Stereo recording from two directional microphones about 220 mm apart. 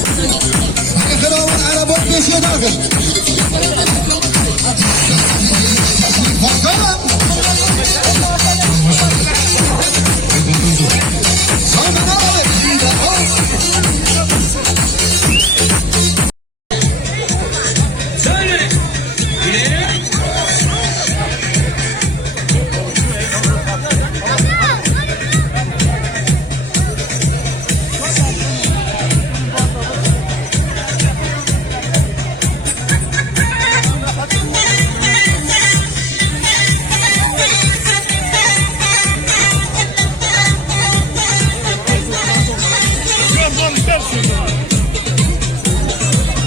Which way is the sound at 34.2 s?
65° left (ahead or behind).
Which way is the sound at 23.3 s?
55° left (ahead or behind).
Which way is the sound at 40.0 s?
15° left (ahead or behind).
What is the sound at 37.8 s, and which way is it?
Music, 35° left (ahead or behind).